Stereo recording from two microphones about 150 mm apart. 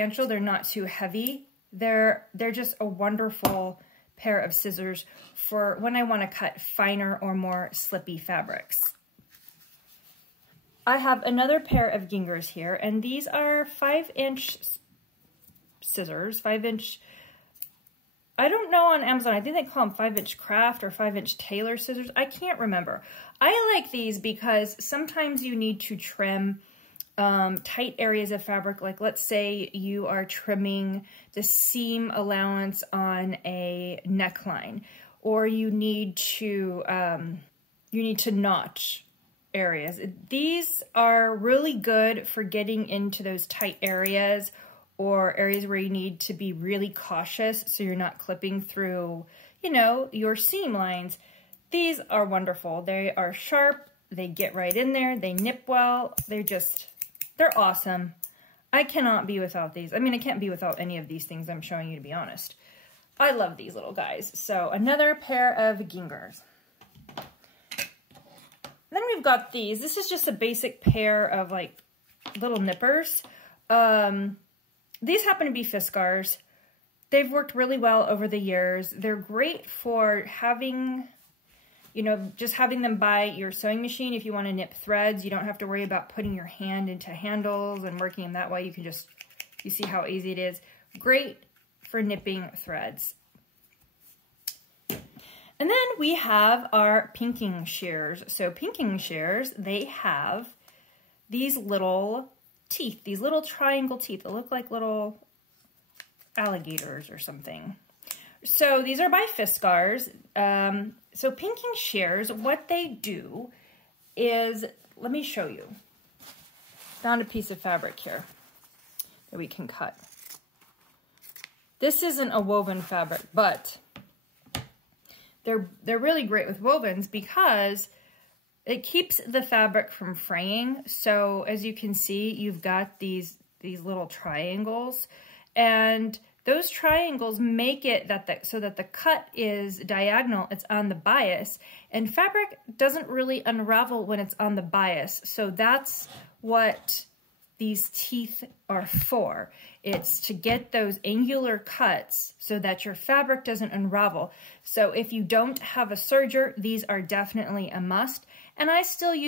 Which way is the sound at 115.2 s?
55° left (ahead or behind).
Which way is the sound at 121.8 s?
40° left (ahead or behind).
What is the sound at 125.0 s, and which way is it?
Speech, 40° left (ahead or behind).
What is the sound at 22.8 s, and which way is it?
Speech, 60° left (ahead or behind).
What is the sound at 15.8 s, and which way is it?
A woman's voice, 55° left (ahead or behind).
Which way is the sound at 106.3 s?
55° left (ahead or behind).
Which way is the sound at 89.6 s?
65° left (ahead or behind).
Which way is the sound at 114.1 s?
45° left (ahead or behind).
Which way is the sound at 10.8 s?
25° left (ahead or behind).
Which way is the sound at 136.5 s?
65° left (ahead or behind).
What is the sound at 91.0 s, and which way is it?
A woman's voice, 65° left (ahead or behind).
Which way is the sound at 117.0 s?
35° left (ahead or behind).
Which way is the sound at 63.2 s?
55° left (ahead or behind).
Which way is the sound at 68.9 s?
20° left (ahead or behind).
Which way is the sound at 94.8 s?
45° left (ahead or behind).